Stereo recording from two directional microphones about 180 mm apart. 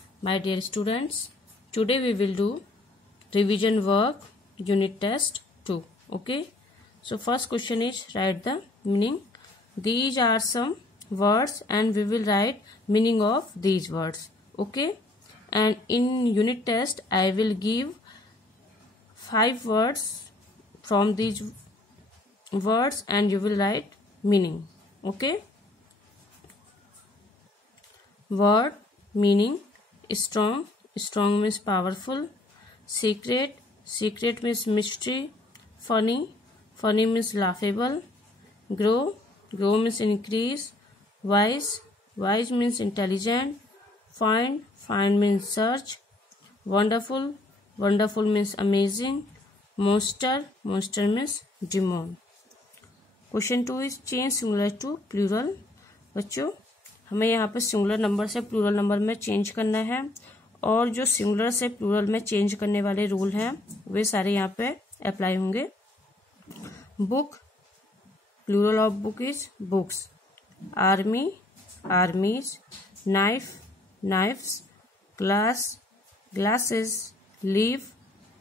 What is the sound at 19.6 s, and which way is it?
Speech, 20° left (ahead or behind).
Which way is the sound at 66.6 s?
15° left (ahead or behind).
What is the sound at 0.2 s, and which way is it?
Speech, 25° left (ahead or behind).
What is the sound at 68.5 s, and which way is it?
Speech, 15° left (ahead or behind).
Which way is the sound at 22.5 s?
25° left (ahead or behind).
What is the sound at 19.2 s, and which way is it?
A woman's voice, 20° left (ahead or behind).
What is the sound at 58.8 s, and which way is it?
Speech, 15° left (ahead or behind).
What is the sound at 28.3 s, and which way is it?
Speech, 25° left (ahead or behind).